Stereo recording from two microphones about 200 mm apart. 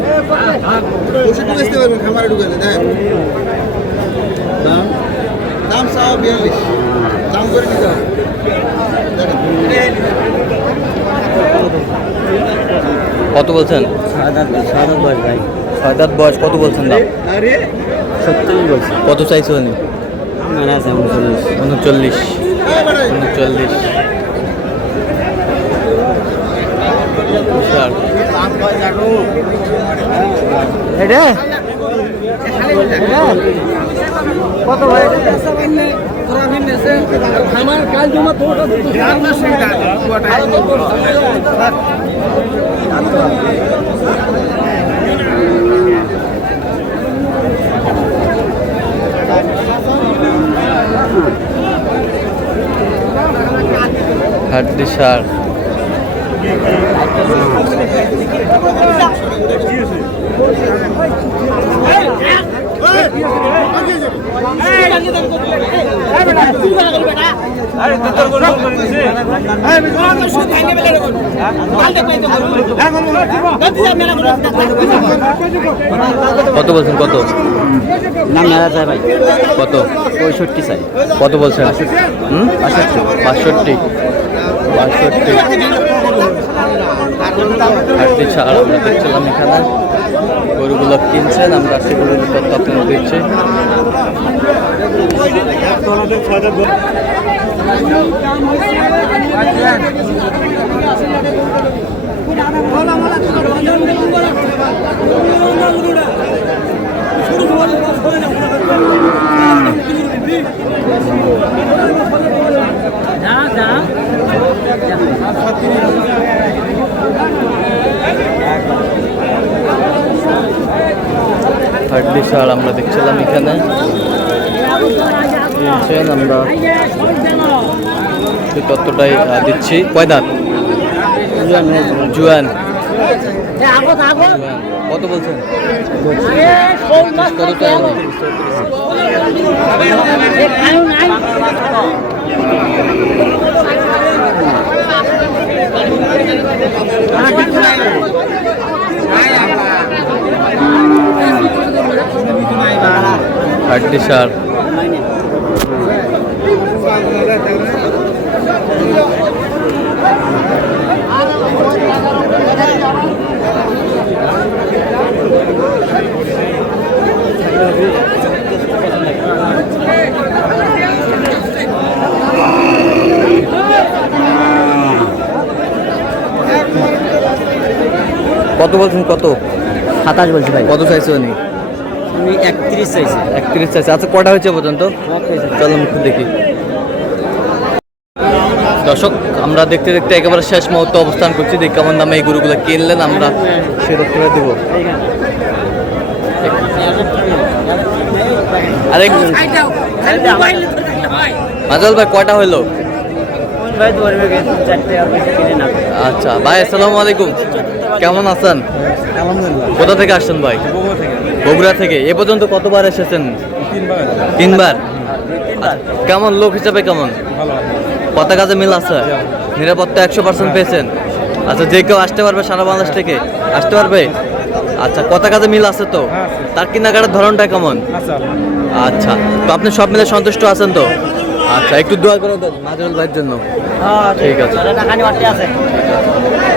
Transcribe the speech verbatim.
বসে বেচতে পারবেন খামারে ঢুকালে দেখেন দাম দাম চাও বিয়াল্লিশ দাম করে নিতে হবে কত বলছেন ভাই ছয় দাঁত বয়স কত বলছেন দাম সত্তর বলছেন কত চাইছে উনি উনচল্লিশ উনচল্লিশ কত ভাই আমার কাল জমা হাড্ডি সার কত বলছেন কত না মেলা চাই ভাই কত পঁয়ষট্টি চাই কত বলছেন হুম বাষট্টি বাষট্টি হাড্ডি ছাড় আমরা দেখছিলাম এখানে গরুগুলো কিনছেন আমরা সেগুলোর তথ্য আপনাদের দিচ্ছি হাড্ডি সার আমরা দেখছিলাম এখানে আমরা সেই তথ্যটাই দিচ্ছি কয় দাঁত জুয়ান কত বলছেন হাড্ডি সার কত বলছেন কত সাতাশ বলছি ভাই কত চাইছে উনি আমি একত্রিশ চাইছি একত্রিশ চাইছি আচ্ছা কটা হয়েছে পর্যন্ত চলো আমি দেখি দর্শক আমরা দেখতে দেখতে একেবারে শেষ মুহূর্তে অবস্থান করছি দেখি কেমন দামে এই গরুগুলো কিনলেন আমরা সেটা করে দেবো আরে মাজল ভাই কয়টা হইলো আচ্ছা ভাই আসসালামু আলাইকুম কেমন আছেন কোথা থেকে আসছেন ভাই বগুড়া থেকে এ পর্যন্ত কতবার এসেছেন তিনবার কেমন লোক হিসাবে কেমন কথা কাজে মিল আছে নিরাপত্তা একশো পার্সেন্ট পেয়েছেন আচ্ছা যে কেউ আসতে পারবে সারা বাংলাদেশ থেকে আসতে পারবে আচ্ছা কথা কাজে মিল আছে তো তার কেনাকাটার ধরনটা কেমন আচ্ছা তো আপনি সব মিলে সন্তুষ্ট আছেন তো আচ্ছা একটু দোয়া করে দেন মাজল ভাইয়ের জন্য ঠিক আছে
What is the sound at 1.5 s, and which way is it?
Speech, 50° left (ahead or behind).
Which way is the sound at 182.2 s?
60° left (ahead or behind).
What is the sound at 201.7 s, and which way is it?
Speech, centre (ahead or behind).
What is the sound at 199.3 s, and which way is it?
Speech, 60° left (ahead or behind).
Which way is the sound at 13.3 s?
5° left (ahead or behind).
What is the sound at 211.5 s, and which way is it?
Speech, centre (ahead or behind).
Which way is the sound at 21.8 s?
Centre (ahead or behind).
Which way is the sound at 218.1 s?
5° right (ahead or behind).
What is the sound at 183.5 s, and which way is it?
Speech, 10° left (ahead or behind).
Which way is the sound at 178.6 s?
10° left (ahead or behind).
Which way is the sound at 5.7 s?
60° left (ahead or behind).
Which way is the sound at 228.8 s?
Centre (ahead or behind).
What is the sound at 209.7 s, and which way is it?
Speech, centre (ahead or behind).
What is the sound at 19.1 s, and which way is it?
Speech, 25° left (ahead or behind).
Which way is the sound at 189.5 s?
5° left (ahead or behind).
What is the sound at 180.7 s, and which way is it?
Speech, 20° left (ahead or behind).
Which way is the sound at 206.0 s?
Centre (ahead or behind).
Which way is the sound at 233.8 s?
5° left (ahead or behind).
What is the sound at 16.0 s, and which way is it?
Speech, 10° left (ahead or behind).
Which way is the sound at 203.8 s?
5° left (ahead or behind).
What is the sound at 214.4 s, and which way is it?
A man's voice, centre (ahead or behind).